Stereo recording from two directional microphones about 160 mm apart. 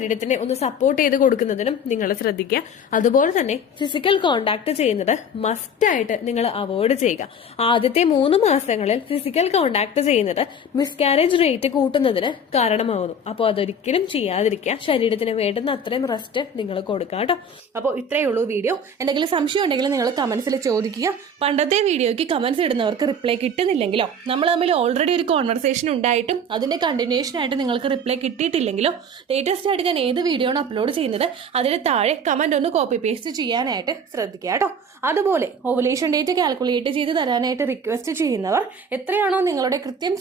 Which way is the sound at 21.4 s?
40° right (ahead or behind).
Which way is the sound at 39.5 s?
20° right (ahead or behind).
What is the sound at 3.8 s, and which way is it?
A woman's voice, 30° left (ahead or behind).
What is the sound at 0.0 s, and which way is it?
A woman's voice, 50° left (ahead or behind).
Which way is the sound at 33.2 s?
25° right (ahead or behind).